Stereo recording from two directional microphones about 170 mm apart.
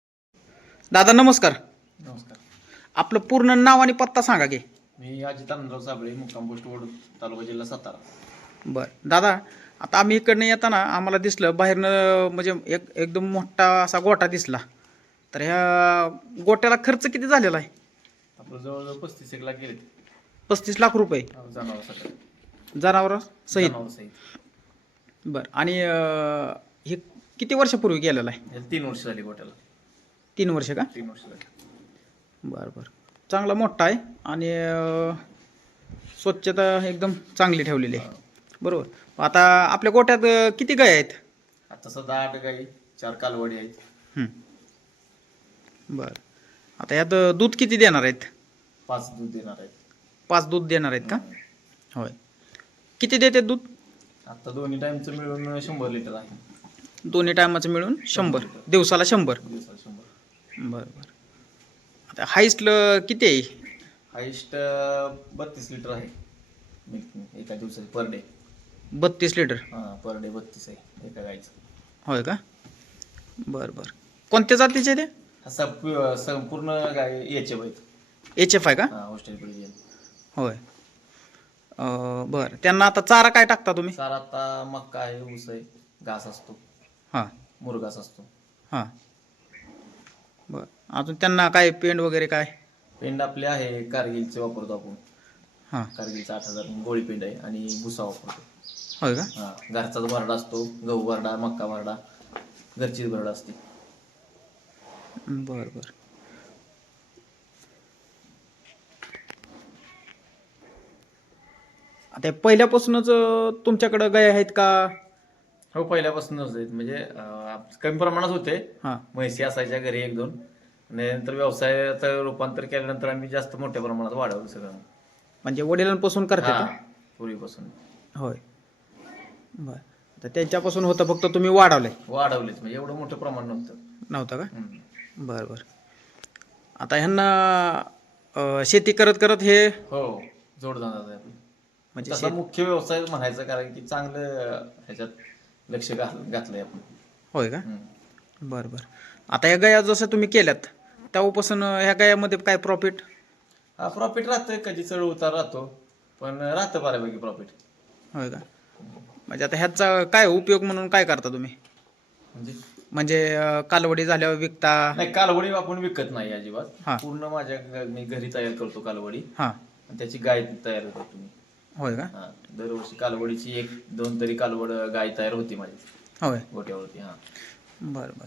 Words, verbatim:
दादा नमस्कार. नमस्कार. आपलं पूर्ण नाव आणि पत्ता सांगा की. मी अजित आनंदराव साबळे, मुक्काम पोस्ट वडूद, तालुका जिल्हा सातारा. बरं दादा, आता आम्ही इकडनं येताना आम्हाला दिसलं बाहेरनं म्हणजे एक एकदम मोठा असा गोठा दिसला. तर ह्या गोट्याला खर्च किती झालेला आहे? आपलं जवळजवळ पस्तीस एक लाख गेले. पस्तीस लाख रुपये जनावर जनावर सहित. बरं, आणि हे किती वर्षापूर्वी गेलेलं आहे? तीन वर्ष झाली गोट्याला. तीन वर्ष का? तीन वर्ष झाली. बरं बरं, चांगला मोठा आहे आणि स्वच्छता एकदम चांगली ठेवलेली आहे. बरोबर. आता आपल्या गोट्यात किती गाय आहेत? आता सध्या आठ गाई, चार कालवडी आहेत. बरं, आता यात दूध किती देणार आहेत? पाच दूध देणार आहेत. पाच दूध देणार आहेत का? होय. किती देते दूध? आता दोन्ही टाइमचं मिळून शंभर लिटर आहे. दोन्ही टायमाचं मिळून शंभर, दिवसाला शंभर. दिवसाला शंभर. बरं बरं. आता हाईस्ट किती आहे? हाईस्ट बत्तीस लिटर आहे एका दिवसाची पर डे. बत्तीस लिटर? हां, पर डे बत्तीस आहे एका गायचं. होय का? बरं बरं. कोणत्या जातीचे ते? असं संपूर्ण गाय एच एफ आहेत. एच एफ आहे का? हां, ऑस्ट्रेलियन. होय. बरं, त्यांना आता चारा काय टाकता तुम्ही? चारा आता मक्का आहे, ऊस आहे, घास असतो. हां, मुरघास असतो. हां, बरं. अजून त्यांना काय पेंड वगैरे काय? पेंड आपले आहे कारगिलचे वापरतो आपण. हां, कारगिलचा आठ हजार गोळी पेंड आहे आणि भुसा वापरतो. होय का? हां, घरचाच भरडा असतो, गहू भरडा, मक्का भरडा, घरचीच भरडा असते. बरं बरं. आता पहिल्यापासूनच तुमच्याकडे गाय आहेत का? हो, पहिल्यापासूनच आहेत. म्हणजे कमी प्रमाणात होते. हां, म्हैसी असायच्या घरी एक दोन. नंतर व्यवसायात रूपांतर केल्यानंतर आम्ही जास्त मोठ्या प्रमाणात वाढवलं सगळं. म्हणजे वडिलांपासून करते पूर्वीपासून? होय. बर. तर त्यांच्यापासून होतं, फक्त तुम्ही वाढवले? वाढवलेच, म्हणजे एवढं मोठं प्रमाण नव्हतं. नव्हतं का? बरं बरं. आता ह्यांना शेती करत करत हे? हो, जोडधंदा आहे. म्हणजे तसा मुख्य व्यवसाय म्हणायचं, कारण की चांगलं ह्याच्यात लक्ष घातलंय आपण. होय का? बरं बरं. आता ह्या गाया जसं तुम्ही केल्यात तेव्हापासून ह्या गायामध्ये काय प्रॉफिट? हा, प्रॉफिट राहतं, कधी चढ उतार राहतो, पण राहतं बऱ्यापैकी प्रॉफिट. होय का? म्हणजे आता ह्याचा काय उपयोग म्हणून काय करता तुम्ही? म्हणजे म्हणजे कालवडी झाल्यावर विकता? नाही, कालवडी आपण विकत नाही अजिबात. पूर्ण माझ्या मी घरी तयार करतो कालवडी. हां, त्याची गाय तयार करतो तुम्ही. होय का? हां, दरवर्षी कालवडीची एक दोन तरी कालवड गाय तयार होती माझी. होय, गोट्यावरती. हां, बरं बरं.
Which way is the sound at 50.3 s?
5° left (ahead or behind).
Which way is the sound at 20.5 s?
Centre (ahead or behind).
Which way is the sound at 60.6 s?
5° right (ahead or behind).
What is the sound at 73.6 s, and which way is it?
Speech, 5° left (ahead or behind).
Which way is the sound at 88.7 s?
5° left (ahead or behind).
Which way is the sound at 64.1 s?
40° left (ahead or behind).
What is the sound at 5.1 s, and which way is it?
A man's voice, 20° left (ahead or behind).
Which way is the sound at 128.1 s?
5° left (ahead or behind).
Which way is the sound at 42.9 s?
25° left (ahead or behind).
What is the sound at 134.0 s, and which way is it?
A man's voice, 5° left (ahead or behind).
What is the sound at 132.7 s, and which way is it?
A man's voice, 25° left (ahead or behind).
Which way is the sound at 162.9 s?
15° left (ahead or behind).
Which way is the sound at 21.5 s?
20° left (ahead or behind).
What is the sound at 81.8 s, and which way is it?
Speech, centre (ahead or behind).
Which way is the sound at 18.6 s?
25° left (ahead or behind).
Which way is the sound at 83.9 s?
40° left (ahead or behind).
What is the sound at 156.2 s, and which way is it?
Speech, 5° left (ahead or behind).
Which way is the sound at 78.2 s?
5° left (ahead or behind).